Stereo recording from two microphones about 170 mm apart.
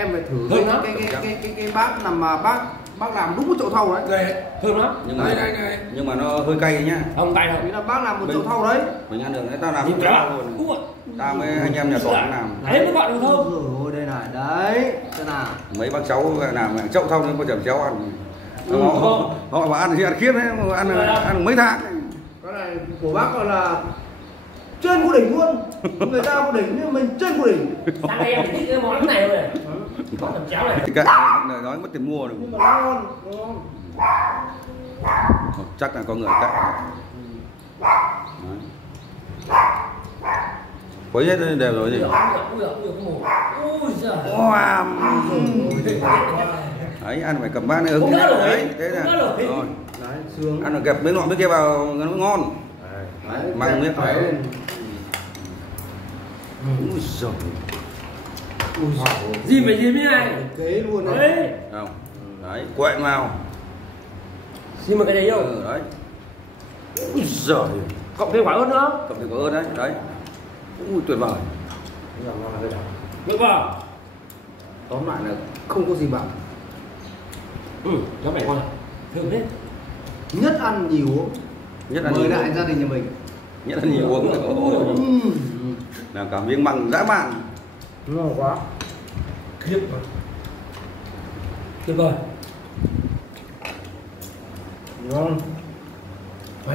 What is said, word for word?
Em phải thử cái cái, cái, cái, cái cái bát làm mà bác bác làm đúng một chậu thau đấy. Đây, thơm lắm. Nhưng mà, đây, đây, đây. Nhưng mà nó hơi cay nhá. Không cay đâu. Vì là bác làm một chậu thau đấy. Mình ăn được đấy, ta làm một chậu thau rồi. Ta với anh em nhà Toàn làm. Đấy mới gọi được thơm. Rồi đây này, đấy. Thế nào? Mấy bác cháu làm chậu thau nên có chồng cháu ăn. Ừ, họ, họ mà ăn thì ăn khiếp đấy, ăn ăn, ăn mấy tháng. Cái này của bác gọi là trên của đỉnh luôn. Người ta của đỉnh nhưng mình trên của đỉnh. Sang đây em thích cái món này rồi. Món chầm cháo này. Cái này nói mất tiền mua được. Nhưng mà ngon, ngon. Chắc là có người cắt. Quấy hết đều rồi gì? Wow. Đấy, ăn phải cầm bát này ứng đấy, thế là rồi. Ăn là kẹp mấy ngọn mấy kia vào nó ngon. Mang miếng phải. Ui giời. Gì phải gì với ai? Kế luôn đấy. Không. Đấy, quẹn vào. Xin mà cái đấy không? Đấy. Ui giời. Cộng thêm quả ớt nữa. Cộng thêm quả ớt đấy, đấy. Ui tuyệt vời. Được vào. Tóm lại là không có gì bằng. Ừ, nó phải ngon. Thơm hết. Nhất ăn nhiều uống. Nhất ăn mời nhiều đại uống. Gia đình nhà mình. Nhất ăn nhiều uống. Ừ. Là cả miếng măng dã man. Ngon quá. Khiếp rồi. Tuyệt vời. Ngon.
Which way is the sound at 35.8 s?
Centre (ahead or behind).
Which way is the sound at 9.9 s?
45° right (ahead or behind).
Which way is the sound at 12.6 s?
45° right (ahead or behind).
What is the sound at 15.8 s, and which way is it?
A man's voice, 5° right (ahead or behind).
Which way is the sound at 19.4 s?
10° right (ahead or behind).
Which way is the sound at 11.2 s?
5° right (ahead or behind).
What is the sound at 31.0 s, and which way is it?
Speech, centre (ahead or behind).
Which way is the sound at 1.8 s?
10° right (ahead or behind).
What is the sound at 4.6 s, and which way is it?
A man's voice, 45° right (ahead or behind).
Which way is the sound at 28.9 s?
25° right (ahead or behind).